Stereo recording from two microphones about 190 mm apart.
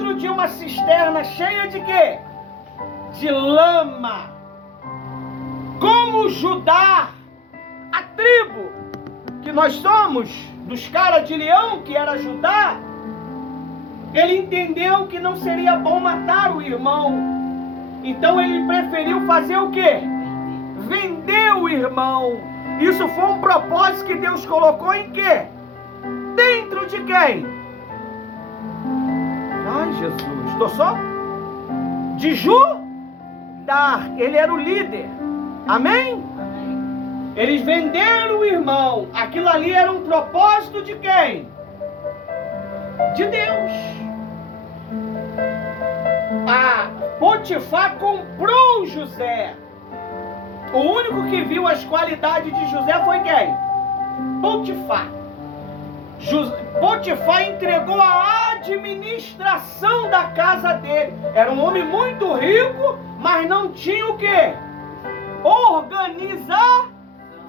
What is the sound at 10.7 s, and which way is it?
Speech, 30° right (ahead or behind).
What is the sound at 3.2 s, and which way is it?
Speech, 25° right (ahead or behind).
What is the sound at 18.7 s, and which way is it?
Speech, 25° right (ahead or behind).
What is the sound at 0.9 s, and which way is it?
Speech, 25° right (ahead or behind).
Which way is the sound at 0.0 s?
30° right (ahead or behind).